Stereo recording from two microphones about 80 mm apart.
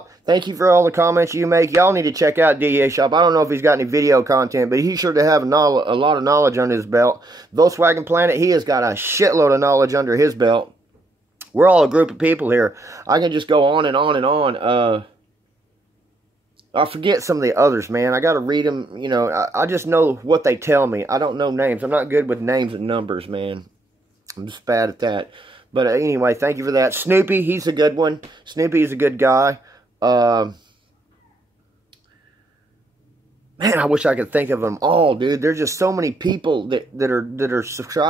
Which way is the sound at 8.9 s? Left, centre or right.
Right.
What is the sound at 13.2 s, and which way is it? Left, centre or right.
Speech, right.